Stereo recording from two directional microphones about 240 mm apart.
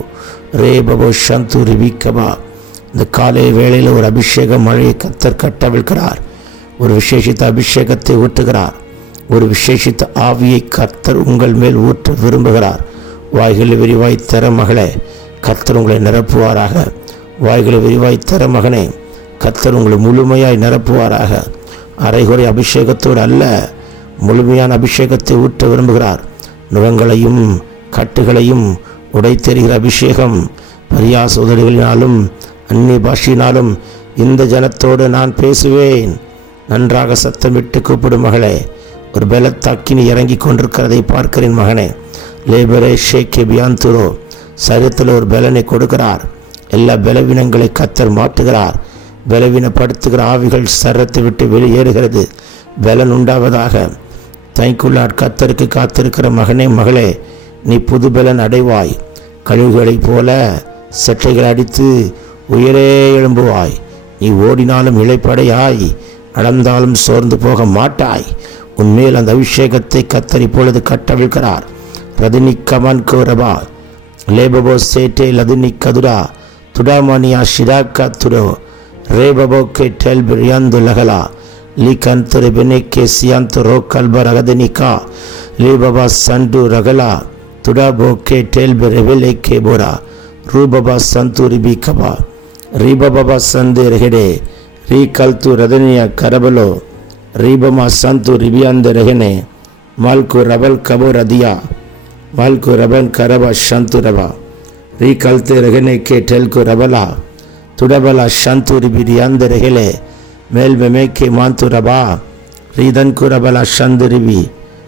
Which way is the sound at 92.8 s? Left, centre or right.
Right.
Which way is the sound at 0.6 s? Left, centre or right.
Right.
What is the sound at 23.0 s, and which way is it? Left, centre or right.
A man's voice, right.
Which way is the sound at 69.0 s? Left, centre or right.
Right.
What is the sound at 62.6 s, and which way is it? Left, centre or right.
Mantra, right.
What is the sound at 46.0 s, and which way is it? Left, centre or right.
A man's voice, right.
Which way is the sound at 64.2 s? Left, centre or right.
Right.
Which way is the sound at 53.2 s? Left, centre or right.
Right.